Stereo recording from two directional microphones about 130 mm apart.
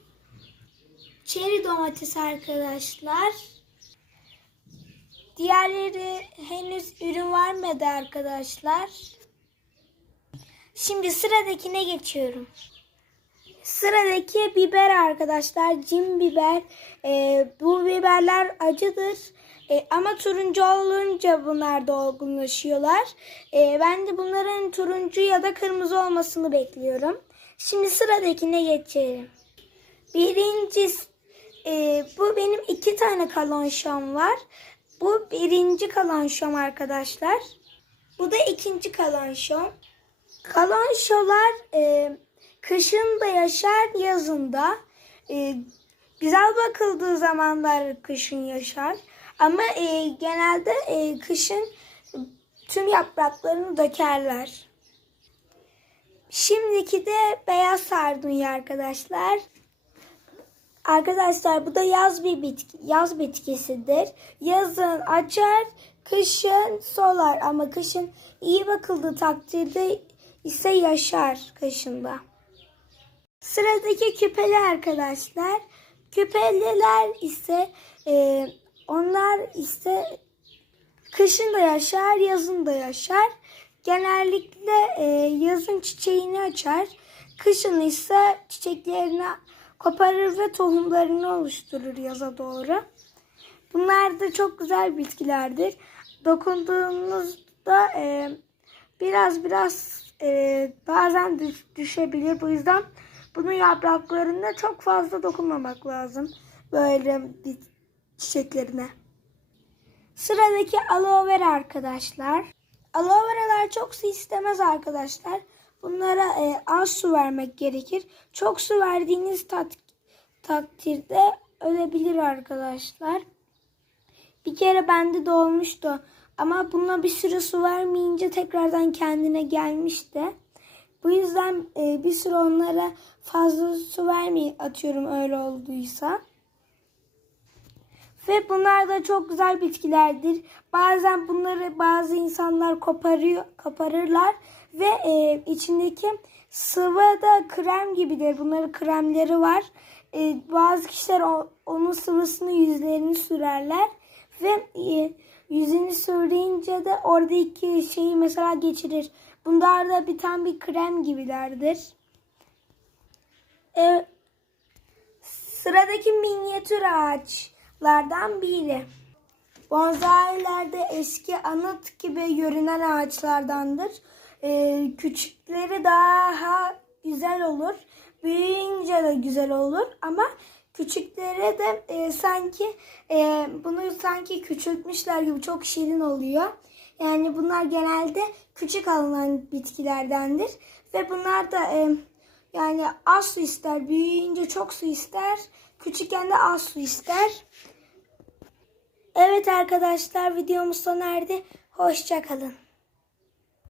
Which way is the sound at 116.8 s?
5° left (ahead or behind).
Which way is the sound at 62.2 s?
5° right (ahead or behind).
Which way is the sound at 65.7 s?
35° right (ahead or behind).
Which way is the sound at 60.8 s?
15° right (ahead or behind).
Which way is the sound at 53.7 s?
Centre (ahead or behind).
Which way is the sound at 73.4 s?
20° left (ahead or behind).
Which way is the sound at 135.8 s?
30° right (ahead or behind).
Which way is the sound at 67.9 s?
25° right (ahead or behind).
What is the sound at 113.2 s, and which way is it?
A child's voice, centre (ahead or behind).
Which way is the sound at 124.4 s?
10° right (ahead or behind).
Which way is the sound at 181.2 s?
10° right (ahead or behind).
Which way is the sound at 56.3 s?
Centre (ahead or behind).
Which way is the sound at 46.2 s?
15° left (ahead or behind).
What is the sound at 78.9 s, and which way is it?
A child's voice, 25° right (ahead or behind).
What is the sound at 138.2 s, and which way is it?
Speech, 10° right (ahead or behind).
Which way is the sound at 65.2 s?
Centre (ahead or behind).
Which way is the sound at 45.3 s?
15° left (ahead or behind).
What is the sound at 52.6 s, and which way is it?
Speech, 15° right (ahead or behind).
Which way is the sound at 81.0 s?
10° right (ahead or behind).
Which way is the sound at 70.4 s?
15° left (ahead or behind).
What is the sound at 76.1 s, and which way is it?
Speech, centre (ahead or behind).